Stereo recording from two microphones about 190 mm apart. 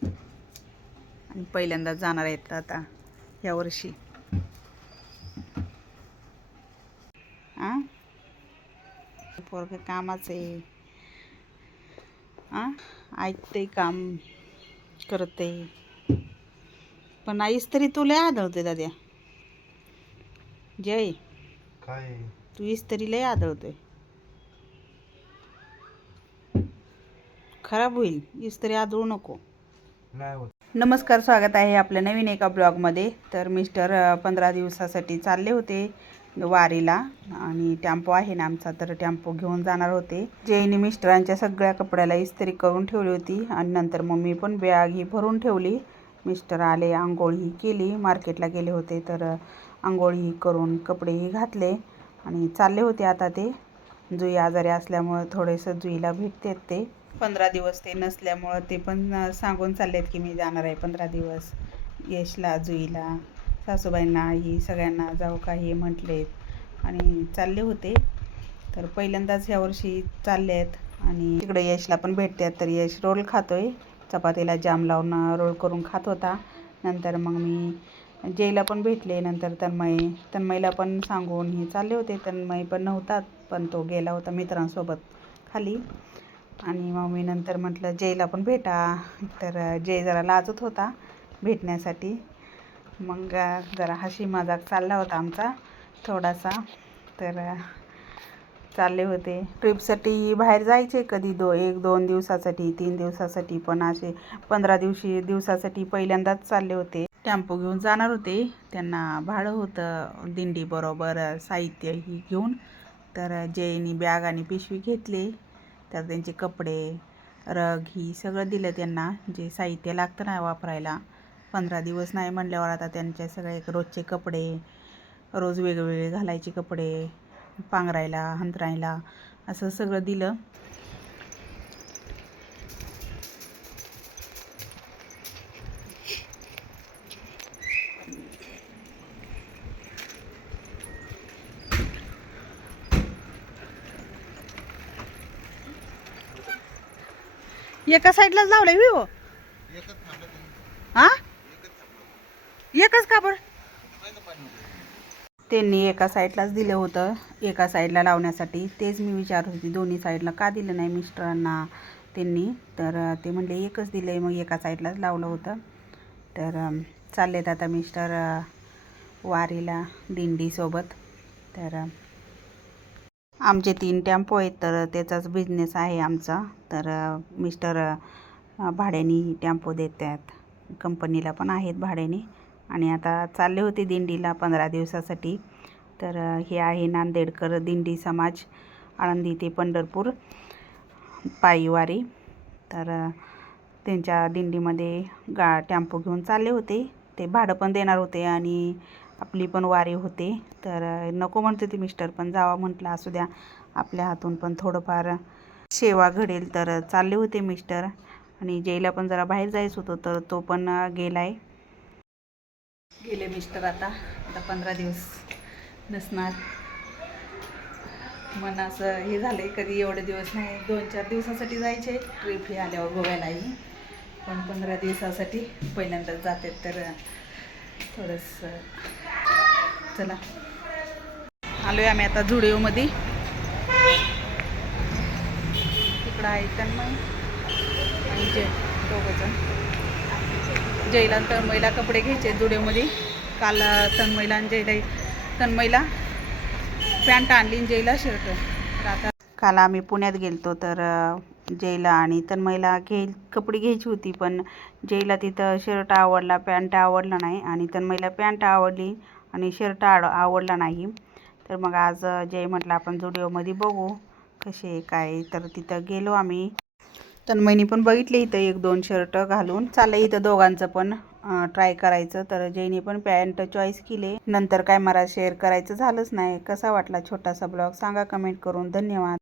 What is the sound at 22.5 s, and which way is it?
Speech, centre (ahead or behind).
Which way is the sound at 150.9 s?
20° left (ahead or behind).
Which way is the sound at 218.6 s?
Centre (ahead or behind).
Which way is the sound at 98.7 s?
Centre (ahead or behind).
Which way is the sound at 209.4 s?
10° right (ahead or behind).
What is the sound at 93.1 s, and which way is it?
A woman's voice, 15° right (ahead or behind).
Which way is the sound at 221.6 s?
Centre (ahead or behind).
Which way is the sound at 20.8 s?
5° left (ahead or behind).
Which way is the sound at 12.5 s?
5° left (ahead or behind).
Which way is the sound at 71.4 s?
15° right (ahead or behind).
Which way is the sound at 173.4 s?
20° right (ahead or behind).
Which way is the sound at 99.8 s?
15° right (ahead or behind).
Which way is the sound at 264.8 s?
15° right (ahead or behind).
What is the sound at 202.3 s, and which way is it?
A woman's voice, 10° right (ahead or behind).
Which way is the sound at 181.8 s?
Centre (ahead or behind).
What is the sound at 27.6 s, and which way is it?
Speech, 5° left (ahead or behind).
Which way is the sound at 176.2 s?
15° right (ahead or behind).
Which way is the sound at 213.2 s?
Centre (ahead or behind).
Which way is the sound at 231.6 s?
Centre (ahead or behind).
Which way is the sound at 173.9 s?
Centre (ahead or behind).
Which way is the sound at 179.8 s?
5° left (ahead or behind).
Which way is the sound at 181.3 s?
10° right (ahead or behind).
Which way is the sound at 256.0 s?
5° right (ahead or behind).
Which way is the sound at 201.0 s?
Centre (ahead or behind).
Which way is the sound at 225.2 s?
Centre (ahead or behind).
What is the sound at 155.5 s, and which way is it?
Speech, 10° right (ahead or behind).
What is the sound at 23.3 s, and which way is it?
Speech, centre (ahead or behind).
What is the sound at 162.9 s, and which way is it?
Speech, 10° right (ahead or behind).